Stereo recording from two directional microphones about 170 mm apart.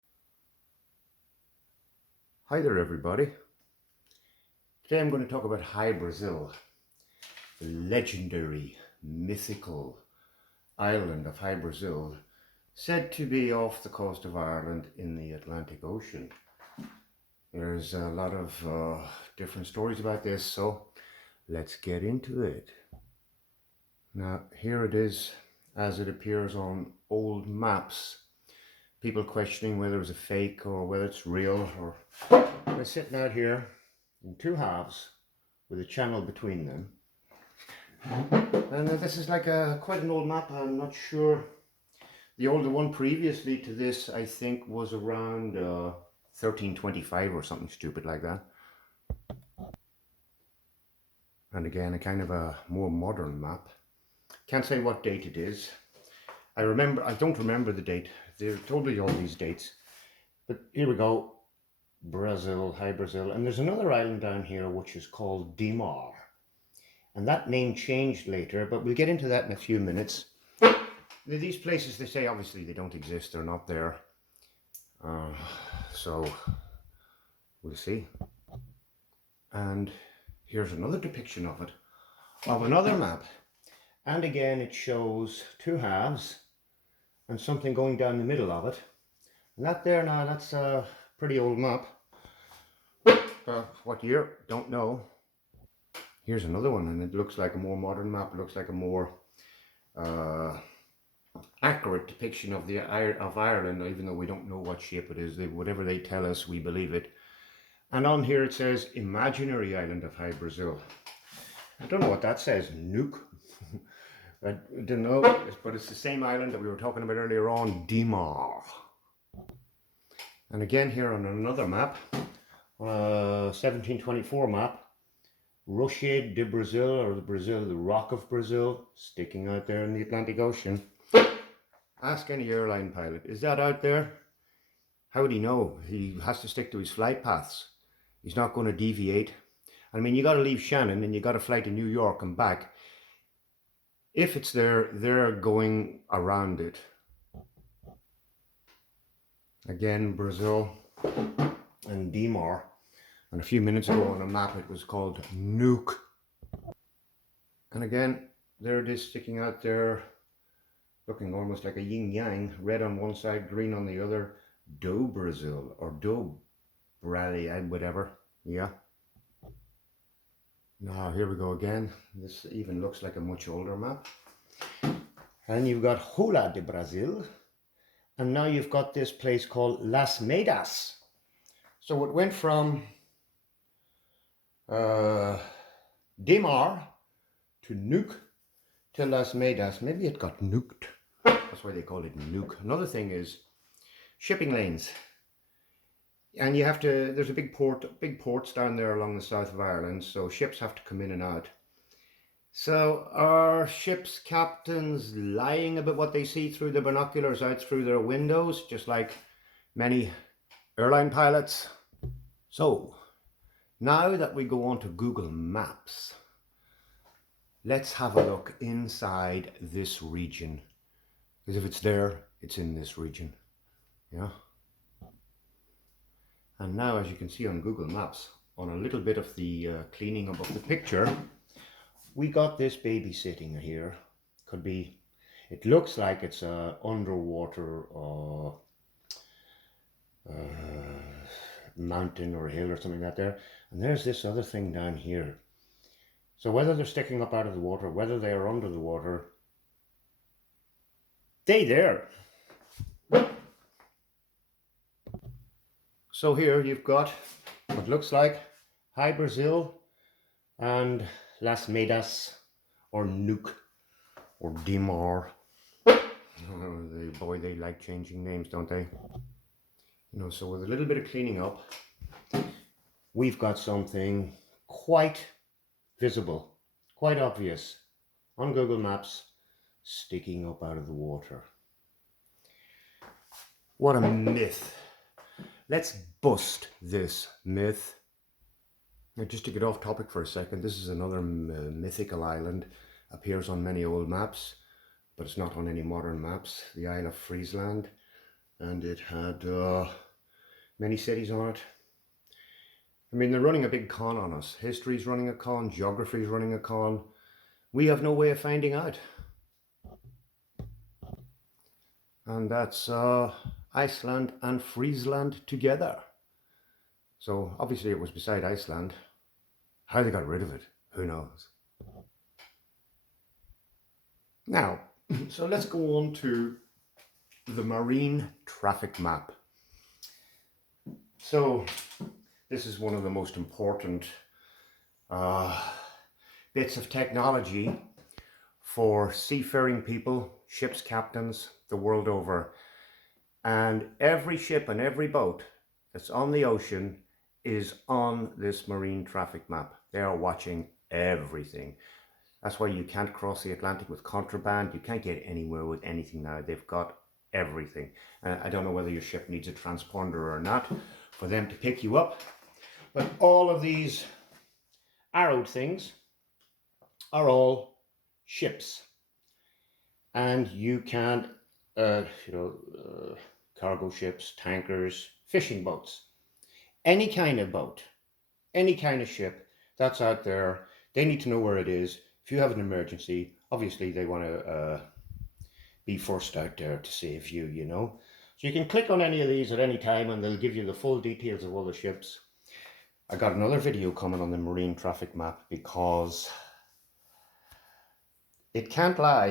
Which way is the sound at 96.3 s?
25° left (ahead or behind).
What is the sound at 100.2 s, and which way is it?
Speech, 25° left (ahead or behind).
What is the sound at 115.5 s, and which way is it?
Speech, 35° left (ahead or behind).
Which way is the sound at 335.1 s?
30° left (ahead or behind).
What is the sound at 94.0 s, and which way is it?
Speech, 25° left (ahead or behind).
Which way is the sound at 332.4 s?
15° left (ahead or behind).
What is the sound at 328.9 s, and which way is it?
Speech, 25° left (ahead or behind).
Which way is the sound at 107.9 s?
40° left (ahead or behind).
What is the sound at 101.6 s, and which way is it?
Speech, 30° left (ahead or behind).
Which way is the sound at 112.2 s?
65° left (ahead or behind).